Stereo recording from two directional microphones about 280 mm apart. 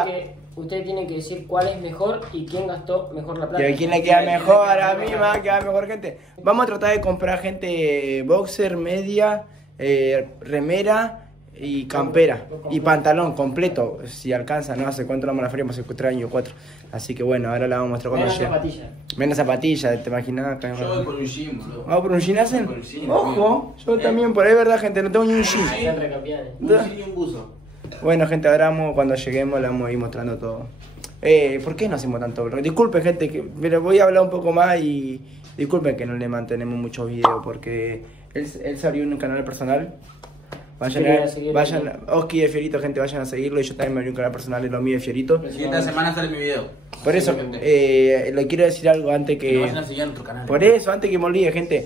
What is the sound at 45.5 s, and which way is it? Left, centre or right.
A man's voice, centre.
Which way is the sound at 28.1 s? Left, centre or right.
Centre.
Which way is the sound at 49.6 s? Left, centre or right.
Centre.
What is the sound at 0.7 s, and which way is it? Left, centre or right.
Speech, centre.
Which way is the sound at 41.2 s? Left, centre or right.
Centre.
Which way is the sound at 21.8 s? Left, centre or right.
Centre.